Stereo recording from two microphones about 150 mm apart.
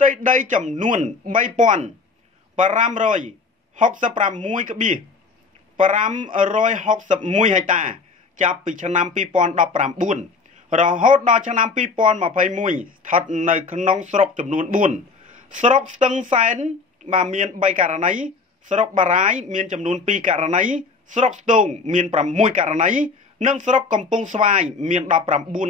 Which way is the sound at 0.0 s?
60° right (ahead or behind).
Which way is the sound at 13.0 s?
60° right (ahead or behind).